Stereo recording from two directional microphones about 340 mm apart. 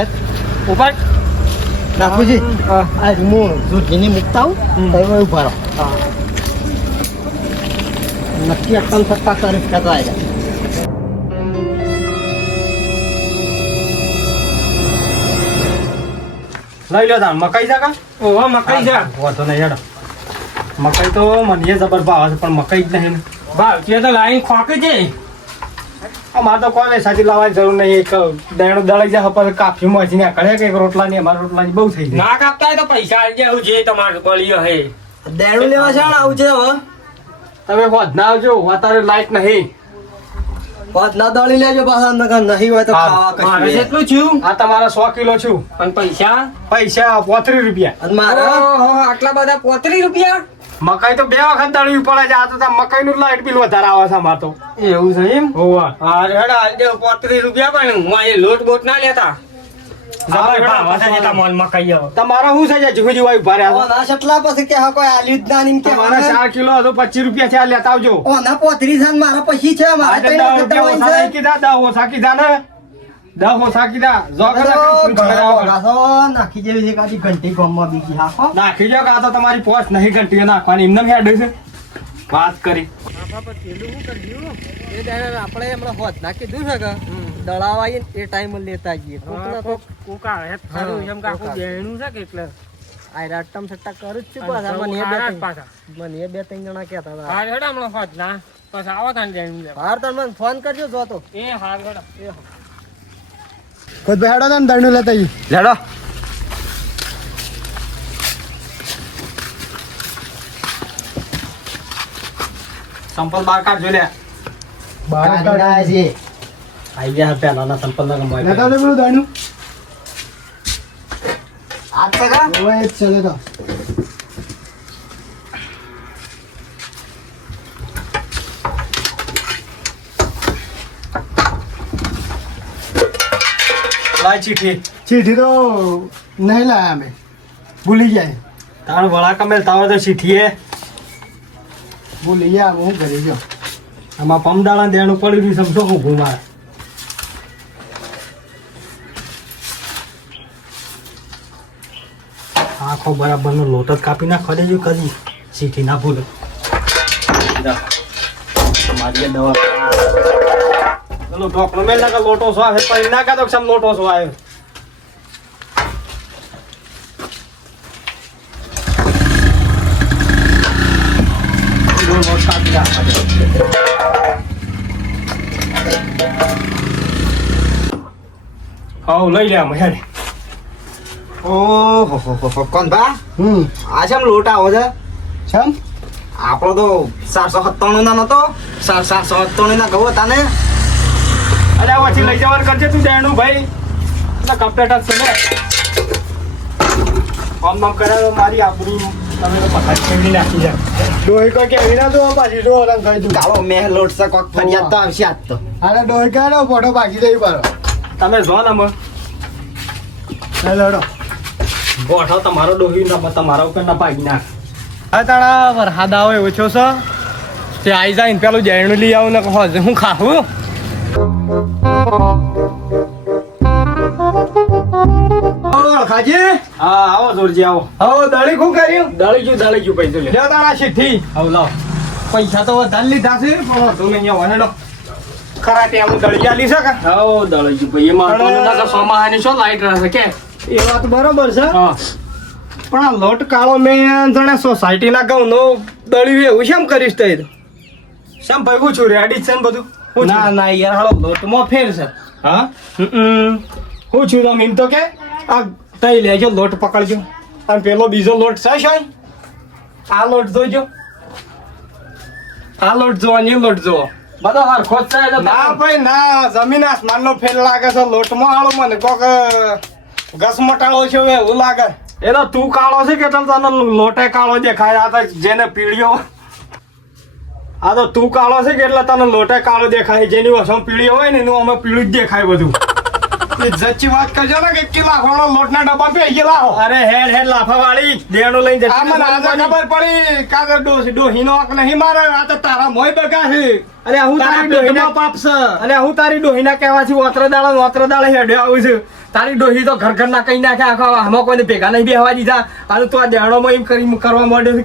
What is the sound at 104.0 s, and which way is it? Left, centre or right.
Speech, centre.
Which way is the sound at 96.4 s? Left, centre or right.
Centre.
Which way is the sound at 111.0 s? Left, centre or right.
Centre.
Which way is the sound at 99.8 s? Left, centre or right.
Centre.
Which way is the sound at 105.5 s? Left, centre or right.
Centre.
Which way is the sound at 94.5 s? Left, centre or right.
Centre.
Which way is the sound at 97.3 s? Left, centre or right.
Centre.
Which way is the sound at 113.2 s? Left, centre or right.
Centre.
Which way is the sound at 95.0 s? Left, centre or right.
Centre.